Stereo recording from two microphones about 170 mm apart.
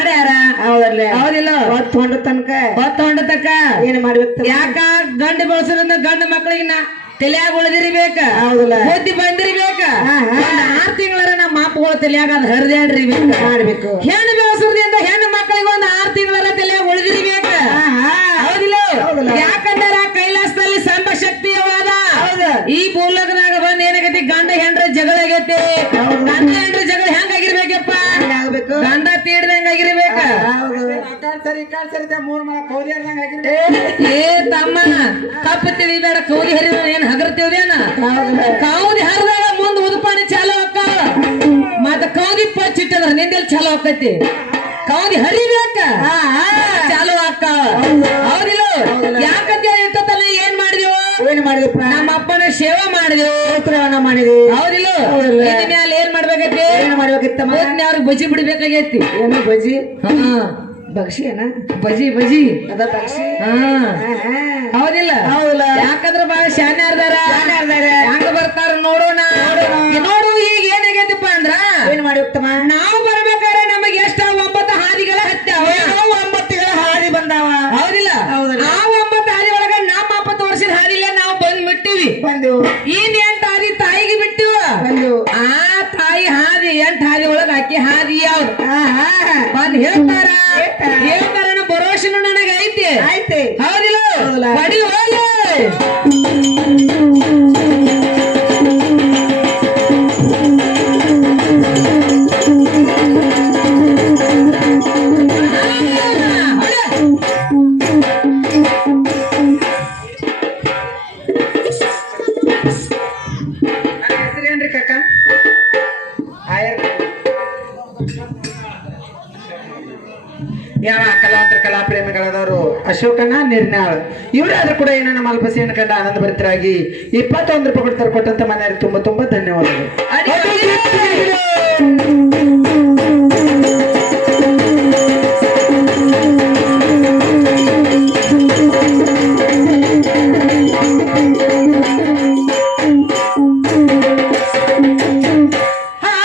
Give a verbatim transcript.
ಹೌದಿಲ್ಲ ಹೊತ್ತು ಹೊಂಡ ತನಕ ಹೊತ್ತು ಹೊಂಡ ತನಕ ಏನ್ ಮಾಡ್ಬೇಕು ಯಾಕ ಗಂಡು ಬೆಳೆಸೋದ್ರಿಂದ ಗಂಡು ಮಕ್ಕಳಿಗೆ ನಾ ತಲೆಯಾಗ ಉಳಿದಿರ್ಬೇಕ ಹೌದಲ್ಲ ಬುದ್ಧಿ ಬಂದಿರ್ಬೇಕ ಆರ್ ತಿಂಗಳ ನಮ್ಮ ಮಾಪುಗಳ ತಲೆಯಾಗ ಅದ್ ಹರಿದಾಡ್ರಿಬೇಕ ಮಾಡ್ಬೇಕು ಹೆಣ್ಣು ಬೆಳೆಸೋದ್ರಿಂದ ಹೆಣ್ಣು ಮಕ್ಕಳಿಗೆ ಒಂದ್ ಆರ್ ತಿಂಗಳ ತಲೆಯಾಗ ಉಳಿದಿರ್ಬೇಕ ಹೌದಿಲ್ಲ ಯಾಕಂದ್ರ ಕೈಲಾಸದಲ್ಲಿ ಸಂಭ ಶಕ್ತಿಯವಾದ ಈ ಭೂಲೋಕದಾಗ ಬಂದ್ ಏನಾಗೈತಿ ಗಂಡ ಹೆಂಡ್ರ ಜಗಳ ಆಗೈತಿ ಗಂಡ ಹೆಂಡ್ರ ಜಗಳ ಹೆಂಗಾಗಿರ್ಬೇಕಪ್ಪ ಗಂಡ ತೀಡ್ದಂಗ ಆಗಿರ್ಬೇಕ ಏ ತಮ್ಮ ಕಪ್ಪ ತಿಳಿಬೇಡ ಕೌದಿ ಹರಿದ ಏನ್ ಹಗರ್ತೀವ್ದೇನ ಕೌದಿ ಹರಿದಾಗ ಮುಂದ್ ಉದ್ಪಾಣಿ ಚಾಲು ಅಕ್ಕಾವ ಮತ್ತ ಕೌದಿ ಪಚ್ಚಿಟ್ಟದ್ರ ನಿಂದೆಲ್ ಚಾಲು ಆಕೈತಿ ಕೌದಿ ಹರಿಬೇಕ ಚಾಲು ಅಕ್ಕಾವ ಹೌದಿಲ್ಲ ಯಾಕಂತ ಇರ್ತಲ್ಲ ಏನ್ ಮಾಡಿದೆವು ಏನ್ ಮಾಡಿದಪ್ಪ ನಮ್ಮ ಅಪ್ಪನ ಸೇವೆ ಮಾಡಿದೆವು ಮಾಡಿದ್ವಿ ಹೌದಿಲ್ಲ ಮ್ಯಾಲ ಏನ್ ಮಾಡ್ಬೇಕೈತಿ ಏನ್ ಮಾಡ್ಬೇಕಿತ್ತ ಅವ್ರಿಗೆ ಬಜಿ ಬಿಡ್ಬೇಕಾಗೈತಿ ಏನು ಬಜಿ ಹಾ ಬಕ್ಷಿ ಏನ ಬಜಿ ಬಜಿ ಅದ ಬಕ್ಷಿ ಹೌದಿಲ್ಲ ಹೌದಿಲ್ಲ ಯಾಕಂದ್ರ ಬಾಳ ಶಾನೆ ಅರ್ದಾರ ಹಂಗ ಬರ್ತಾರ ನೋಡೋಣ ನೋಡು ಈಗ ಏನಾಗೈತಿಪ್ಪ ಅಂದ್ರ ಏನ್ ಮಾಡಿ ಉತ್ತಮ ನಾವು ಬರ್ಬೇಕಾದ್ರೆ ನಮಗೆ ಎಷ್ಟ ಒಂಬತ್ತು ಹಾದಿಗಳ ಹತ್ತಾವ ಒಂಬತ್ತುಗಳ ಹಾದಿ ಬಂದಾವ ಹೌದಿಲ್ಲ ಆ ಒಂಬತ್ತು ಹಾದಿ ಒಳಗ ನಮ್ಮ ಅಪ್ಪತ್ತು ವರ್ಷದ ಹಾದಿಲ್ಲ ನಾವು ಬಂದ್ ಬಿಟ್ಟಿವಿ ಬಂದೆವು ಇನ್ ಎಂಟು ಹಾದಿ ತಾಯಿಗೆ ಬಿಟ್ಟಿವ ಬಂದೆವು ಆ ತಾಯಿ ಹಾದಿ ಎಂಟು ಹಾದಿ ಒಳಗ ಅಕ್ಕಿ ಹಾದಿ ಯಾವ್ದು ಬಂದ್ ಹೇಳ್ತಾರ ಹೇಳ್ತಾರ ಭರೋಸೆನು ನನಗೆ ಐತಿ ಐತಿ ಹೌದಿಲ್ಲ ಬಡಿ ಹೋಗ್ಲಿ ಯಾವ ಕಲಾಂತರ ಕಲಾ ಪ್ರೇಮಿಗಳಾದವರು ಅಶೋಕಣ್ಣ ನಿರ್ನಾಳ್ ಇವರಾದ್ರೂ ಕೂಡ ಏನನ್ನ ಮಲ್ಪಸಿಯನ್ನು ಕಂಡ ಆನಂದ ಭರಿತರಾಗಿ ಇಪ್ಪತ್ತೊಂದು ರೂಪಾಯಿ ಕೊಡ್ತಾರೆ ಕೊಟ್ಟಂತ ಮನೆಯವರು ತುಂಬಾ ತುಂಬಾ ಧನ್ಯವಾದಗಳು.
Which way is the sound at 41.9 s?
30° right (ahead or behind).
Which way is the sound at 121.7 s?
40° right (ahead or behind).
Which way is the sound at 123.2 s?
35° right (ahead or behind).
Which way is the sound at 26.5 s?
35° right (ahead or behind).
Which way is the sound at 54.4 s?
35° right (ahead or behind).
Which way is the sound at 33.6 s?
35° right (ahead or behind).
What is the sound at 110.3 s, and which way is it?
Music, 35° right (ahead or behind).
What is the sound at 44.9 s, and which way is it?
A man's voice, 35° right (ahead or behind).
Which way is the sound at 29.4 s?
35° right (ahead or behind).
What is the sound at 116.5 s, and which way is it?
Music, 35° right (ahead or behind).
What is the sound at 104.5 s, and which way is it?
Music, 35° right (ahead or behind).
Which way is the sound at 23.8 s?
35° right (ahead or behind).